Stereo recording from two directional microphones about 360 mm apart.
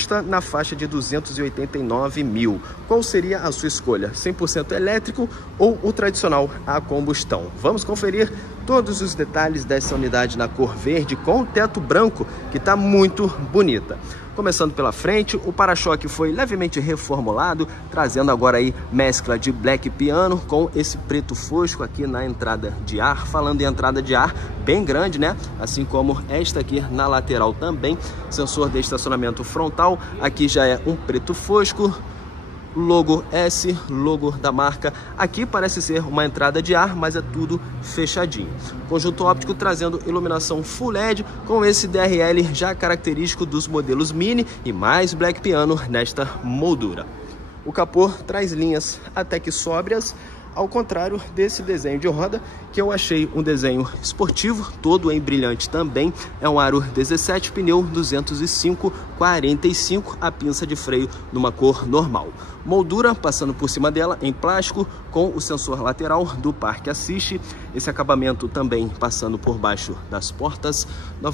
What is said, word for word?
na faixa de duzentos e oitenta e nove mil. Qual seria a sua escolha? cem por cento elétrico ou o tradicional a combustão? Vamos conferir todos os detalhes dessa unidade na cor verde com teto branco, que está muito bonita. Começando pela frente, o para-choque foi levemente reformulado, trazendo agora aí mescla de black piano com esse preto fosco aqui na entrada de ar. Falando em entrada de ar, bem grande, né? Assim como esta aqui na lateral também. Sensor de estacionamento frontal, aqui já é um preto fosco. Logo S, logo da marca. Aqui parece ser uma entrada de ar, mas é tudo fechadinho. Conjunto óptico trazendo iluminação Full L E D com esse D R L já característico dos modelos Mini e mais black piano nesta moldura. O capô traz linhas até que sóbrias, ao contrário desse desenho de roda, que eu achei um desenho esportivo, todo em brilhante também. É um aro dezessete, pneu duzentos e cinco, quarenta e cinco, a pinça de freio numa cor normal. Moldura passando por cima dela em plástico com o sensor lateral do Park Assist. Esse acabamento também passando por baixo das portas.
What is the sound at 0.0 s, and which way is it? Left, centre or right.
Speech, centre.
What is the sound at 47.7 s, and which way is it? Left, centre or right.
Speech, centre.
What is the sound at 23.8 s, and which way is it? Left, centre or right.
Speech, centre.